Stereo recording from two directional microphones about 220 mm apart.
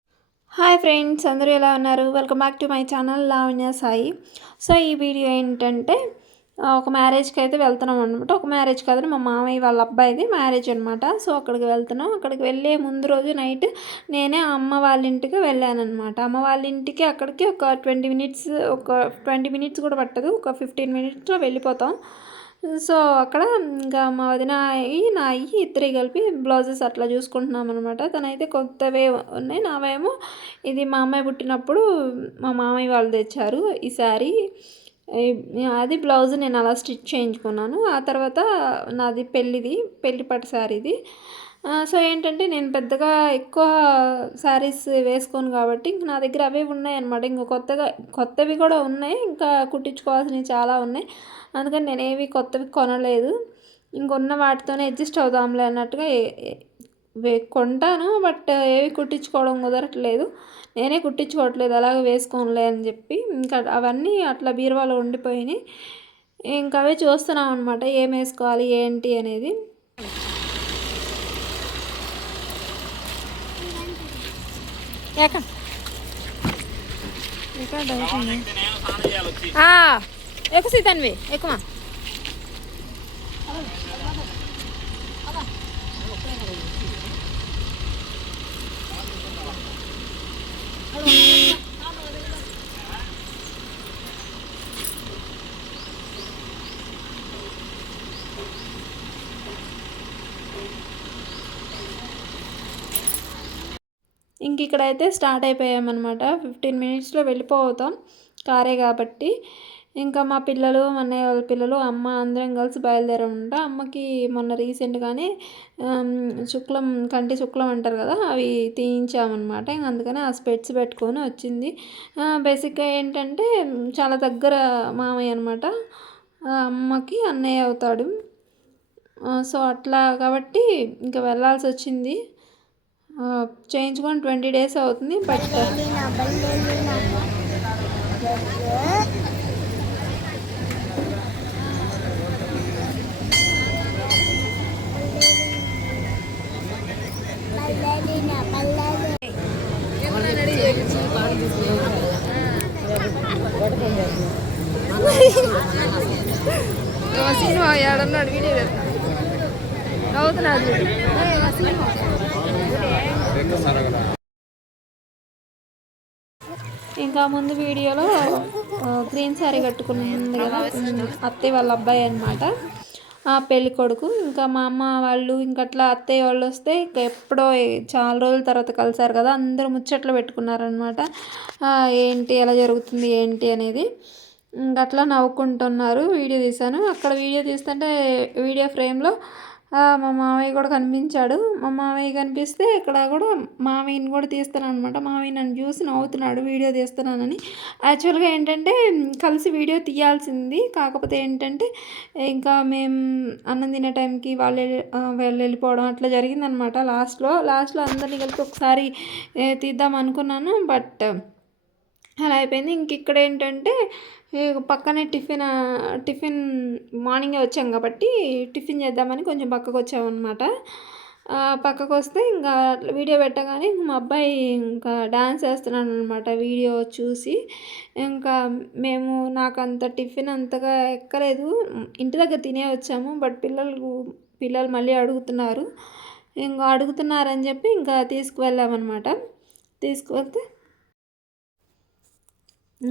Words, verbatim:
Hi friends, అందరూ ఎలా ఉన్నారు? Welcome back to my channel Lavanya Sai. So ఈ వీడియో ఏంటంటే ఒక మ్యారేజ్కి అయితే వెళ్తున్నాం అనమాట. ఒక మ్యారేజ్ కాదు, మా మామయ్య వాళ్ళ అబ్బాయిది మ్యారేజ్ అనమాట. సో అక్కడికి వెళ్తున్నాం. అక్కడికి వెళ్ళే ముందు రోజు నైట్ నేనే అమ్మ వాళ్ళ ఇంటికి వెళ్ళాను అనమాట. అమ్మ వాళ్ళ ఇంటికి అక్కడికి ఒక ట్వంటీ మినిట్స్ ఒక ట్వంటీ మినిట్స్ కూడా పట్టదు, ఒక ఫిఫ్టీన్ మినిట్స్లో వెళ్ళిపోతాం. సో అక్కడ ఇంకా మా వదిన అయ్యి నా అయ్యి ఇద్దరు కలిపి బ్లౌజెస్ అట్లా చూసుకుంటున్నాం అనమాట. తనైతే కొత్తవే ఉన్నాయి, నావేమో ఇది మా అమ్మాయి పుట్టినప్పుడు మా మామయ్య వాళ్ళు తెచ్చారు ఈ శారీ. అది బ్లౌజ్ నేను అలా స్టిచ్ చేయించుకున్నాను. ఆ తర్వాత నాది పెళ్ళిది పెళ్లి పట్టు శారీది. సో ఏంటంటే నేను పెద్దగా ఎక్కువ శారీస్ వేసుకోను కాబట్టి ఇంక నా దగ్గర అవే ఉన్నాయి అనమాట. ఇంకా కొత్తగా కొత్తవి కూడా ఉన్నాయి, ఇంకా కుట్టించుకోవాల్సినవి చాలా ఉన్నాయి. అందుకని నేను ఏవి కొత్తవి కొనలేదు. ఇంకొన్న వాటితోనే అడ్జస్ట్ అవుదాంలే అన్నట్టుగా కొంటాను, బట్ ఏవి కుట్టించుకోవడం కుదరట్లేదు. నేనే కుట్టించుకోవట్లేదు, అలాగే వేసుకోనులే అని చెప్పి ఇంకా అవన్నీ అట్లా బీరువాలో ఉండిపోయినాయి. ఇంకా అవే చూస్తున్నాం అనమాట, ఏం వేసుకోవాలి ఏంటి అనేది. ఎక్కువ సీతన్వి ఎక్కువ ఇంక ఇక్కడైతే స్టార్ట్ అయిపోయామన్నమాట. ఫిఫ్టీన్ మినిట్స్లో వెళ్ళిపోతాం, కారే కాబట్టి. ఇంకా మా పిల్లలు మా అన్నయ్య వాళ్ళ పిల్లలు అమ్మ అందరం కలిసి బయలుదేరామంట. అమ్మకి మొన్న రీసెంట్గానే శుక్లం కంటి శుక్లం అంటారు కదా, అవి తీయించామన్నమాట. ఇంక అందుకని ఆ స్పెట్స్ పెట్టుకొని వచ్చింది. బేసిక్గా ఏంటంటే చాలా దగ్గర మామయ్య అనమాట, అమ్మకి అన్నయ్య అవుతాడు. సో అట్లా కాబట్టి ఇంకా వెళ్ళాల్సి వచ్చింది. చేయించుకొని ట్వంటీ డేస్ అవుతుంది. బట్ సినిమా ఏడన్నాడు, వీడియో అవుతున్నాడు. ఇంకా ముందు వీడియోలో గ్రీన్ శారీ కట్టుకున్నది కదా అత్తయ్య వాళ్ళ అబ్బాయి అనమాట, ఆ పెళ్ళి కొడుకు. ఇంకా మా అమ్మ వాళ్ళు ఇంకట్లా అత్తయ్య వాళ్ళు వస్తే ఇంకా ఎప్పుడో చాలా రోజుల తర్వాత కలిసారు కదా, అందరూ ముచ్చట్లు పెట్టుకున్నారనమాట. ఏంటి ఎలా జరుగుతుంది ఏంటి అనేది ఇంకట్లా నవ్వుకుంటున్నారు. వీడియో తీశాను. అక్కడ వీడియో తీస్తుంటే వీడియో ఫ్రేమ్లో మా మామయ్య కూడా కనిపించాడు. మా మామయ్య కనిపిస్తే ఇక్కడ కూడా మామయ్యని కూడా తీస్తున్నాను అనమాట. మామయ్య నన్ను చూసి నవ్వుతున్నాడు వీడియో తీస్తున్నానని. యాక్చువల్గా ఏంటంటే కలిసి వీడియో తీయాల్సింది, కాకపోతే ఏంటంటే ఇంకా మేము అన్నం తినే టైంకి వాళ్ళు వాళ్ళు వెళ్ళిపోవడం అట్లా జరిగిందనమాట. లాస్ట్లో లాస్ట్లో అందరినీ కలిపి ఒకసారి తీద్దాం అనుకున్నాను, బట్ అలా అయిపోయింది. ఇంక ఇక్కడ ఏంటంటే పక్కనే టిఫిన్ టిఫిన్ మార్నింగే వచ్చాం కాబట్టి టిఫిన్ చేద్దామని కొంచెం పక్కకు వచ్చామన్నమాట. పక్కకు వస్తే ఇంకా వీడియో పెట్టగానే మా అబ్బాయి ఇంకా డ్యాన్స్ వేస్తున్నాడు అనమాట వీడియో చూసి. ఇంకా మేము నాకు అంత టిఫిన్ అంతగా ఎక్కలేదు, ఇంటి దగ్గర తినే వచ్చాము. బట్ పిల్లలు పిల్లలు మళ్ళీ అడుగుతున్నారు, ఇంకా అడుగుతున్నారని చెప్పి ఇంకా తీసుకువెళ్ళామన్నమాట. తీసుకువెళ్తే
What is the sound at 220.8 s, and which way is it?
Speech, 25° right (ahead or behind).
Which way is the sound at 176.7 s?
25° right (ahead or behind).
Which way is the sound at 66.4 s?
25° right (ahead or behind).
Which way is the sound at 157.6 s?
Centre (ahead or behind).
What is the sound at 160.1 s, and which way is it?
Speech, 5° left (ahead or behind).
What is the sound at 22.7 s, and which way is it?
Speech, 25° right (ahead or behind).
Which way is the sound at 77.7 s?
5° left (ahead or behind).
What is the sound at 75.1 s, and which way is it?
Speech, 20° left (ahead or behind).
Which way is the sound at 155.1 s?
Centre (ahead or behind).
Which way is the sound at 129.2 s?
25° right (ahead or behind).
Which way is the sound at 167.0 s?
25° right (ahead or behind).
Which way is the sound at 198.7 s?
30° right (ahead or behind).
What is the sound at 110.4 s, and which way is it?
A woman's voice, 25° right (ahead or behind).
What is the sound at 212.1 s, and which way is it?
A woman's voice, 30° right (ahead or behind).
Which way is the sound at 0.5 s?
30° right (ahead or behind).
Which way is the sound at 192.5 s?
35° right (ahead or behind).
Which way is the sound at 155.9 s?
15° right (ahead or behind).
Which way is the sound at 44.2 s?
25° right (ahead or behind).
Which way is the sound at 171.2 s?
25° right (ahead or behind).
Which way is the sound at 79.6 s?
15° left (ahead or behind).